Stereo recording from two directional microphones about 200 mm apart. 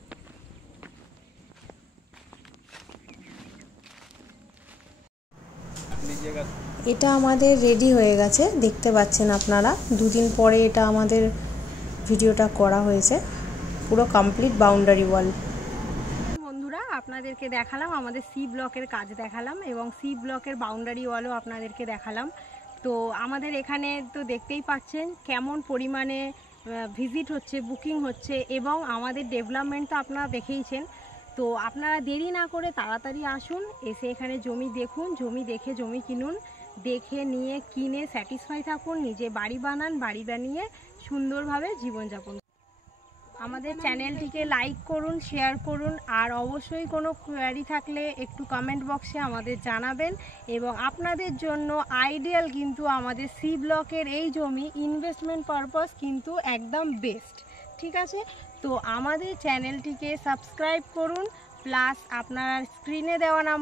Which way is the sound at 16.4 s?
5° left (ahead or behind).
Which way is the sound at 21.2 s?
5° left (ahead or behind).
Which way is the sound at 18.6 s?
10° left (ahead or behind).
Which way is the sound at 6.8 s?
25° left (ahead or behind).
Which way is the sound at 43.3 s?
10° left (ahead or behind).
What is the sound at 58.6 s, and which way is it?
Speech, 15° left (ahead or behind).